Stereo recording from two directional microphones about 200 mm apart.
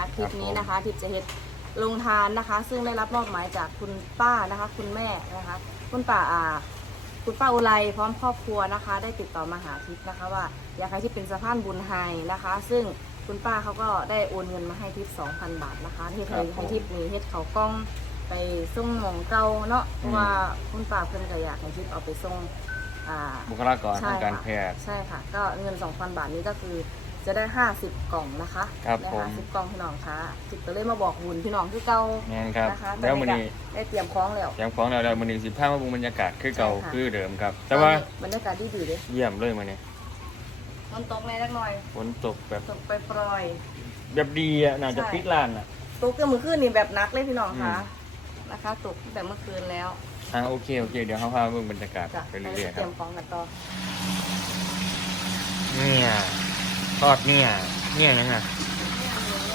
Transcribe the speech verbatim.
คลิปนี้นะคะทิพย์จะเฮ็ดลงทานนะคะซึ่งได้รับมอบหมายจากคุณป้านะคะคุณแม่นะคะคุณป้าอ่าคุณป้าอุไรพร้อมครอบครัวนะคะได้ติดต่อมาหาทิพย์นะคะว่าอยากให้ทิพย์เป็นสะพานบุญให้นะคะซึ่งคุณป้าเขาก็ได้โอนเงินมาให้ทิพย์ สองพัน บาทนะคะที่เคยให้ทิพย์มีเฮ็ดเขากล้องไปส่งหม่องเก่าเนาะเพราะว่าคุณป้าเพิ่นก็อยากให้ทิพย์เอาไปส่งบุคลากรทางการแพทย์ใช่ค่ะก็เงิน สองพัน บาทนี้ก็คือจะได้ห้าสิบกล่องนะคะได้ห้าสิบกล่องพี่น้องคะทิพย์ก็เลยมาบอกบุญพี่น้องคือเก่านะคะแล้วมื้อนี้ได้เตรียมของแล้วเตรียมของแล้วแล้วมื้อนี้สิพามาดูบรรยากาศคือเก่าคือเดิมครับแต่ว่าบรรยากาศดีๆเด้เยี่ยมเลยมื้อนี้ฝนตกแน่จักหน่อยฝนตกแบบตกไปปล่อยแบบดีอ่ะน่าจะปิดร้านอ่ะตกแต่เมื่อคืนนี่แบบนักเลยพี่น้องคะนะคะตกแต่เมื่อคืนแล้วอ่าโอเคโอเคเดี๋ยวเขาพาเบิ่งบรรยากาศไปเรื่อยๆครับเตรียมของกันต่อเนี่ยทอดเนี่ยเนี่ยยังไง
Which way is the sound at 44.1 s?
Centre (ahead or behind).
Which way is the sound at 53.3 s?
15° right (ahead or behind).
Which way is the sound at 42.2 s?
Centre (ahead or behind).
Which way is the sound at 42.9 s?
15° left (ahead or behind).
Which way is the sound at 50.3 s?
Centre (ahead or behind).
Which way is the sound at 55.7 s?
15° left (ahead or behind).